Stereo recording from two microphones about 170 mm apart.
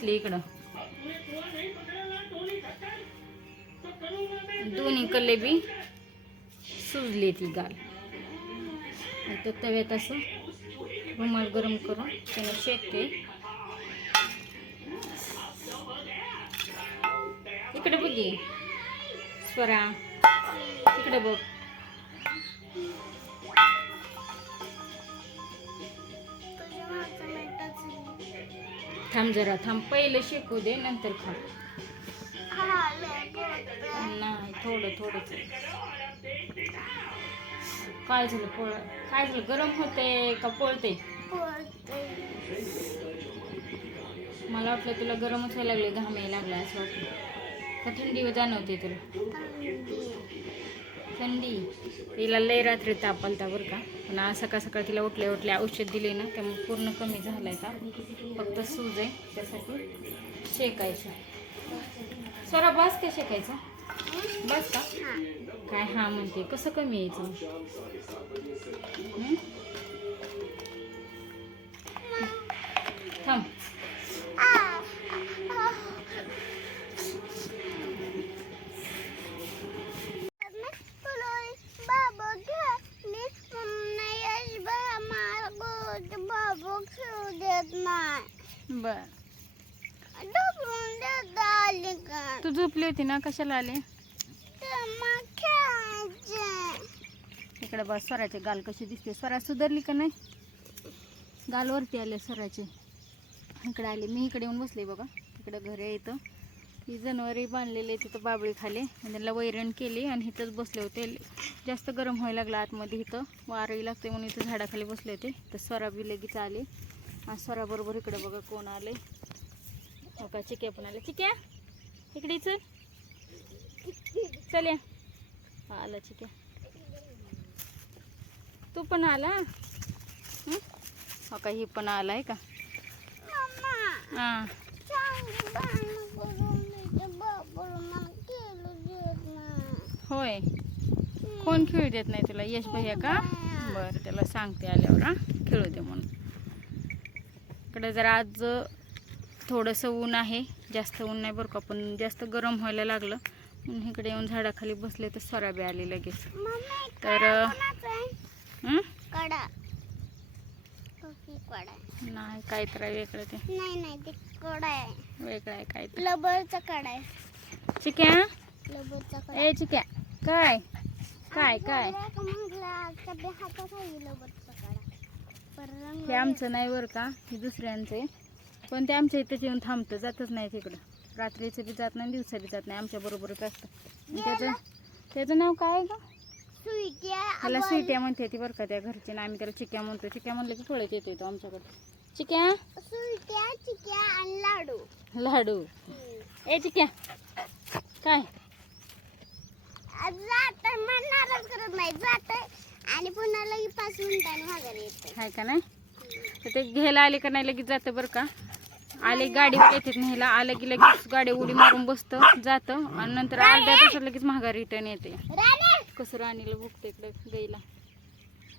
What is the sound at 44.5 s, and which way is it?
A woman's voice, 25° right (ahead or behind).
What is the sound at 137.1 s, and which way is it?
Child singing, 25° left (ahead or behind).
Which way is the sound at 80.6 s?
10° left (ahead or behind).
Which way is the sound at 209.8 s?
5° left (ahead or behind).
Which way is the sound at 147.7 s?
5° right (ahead or behind).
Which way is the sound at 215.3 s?
30° right (ahead or behind).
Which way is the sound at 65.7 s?
35° right (ahead or behind).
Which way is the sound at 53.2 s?
20° right (ahead or behind).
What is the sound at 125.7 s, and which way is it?
Speech, 35° right (ahead or behind).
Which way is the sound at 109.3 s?
5° right (ahead or behind).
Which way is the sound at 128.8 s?
30° right (ahead or behind).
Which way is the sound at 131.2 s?
15° right (ahead or behind).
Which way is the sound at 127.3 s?
65° left (ahead or behind).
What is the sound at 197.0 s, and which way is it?
Dog, 10° left (ahead or behind).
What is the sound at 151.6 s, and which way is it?
Speech, 10° left (ahead or behind).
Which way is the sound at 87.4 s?
10° left (ahead or behind).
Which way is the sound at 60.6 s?
25° right (ahead or behind).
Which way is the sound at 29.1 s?
30° right (ahead or behind).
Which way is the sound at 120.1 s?
35° right (ahead or behind).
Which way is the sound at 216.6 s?
35° right (ahead or behind).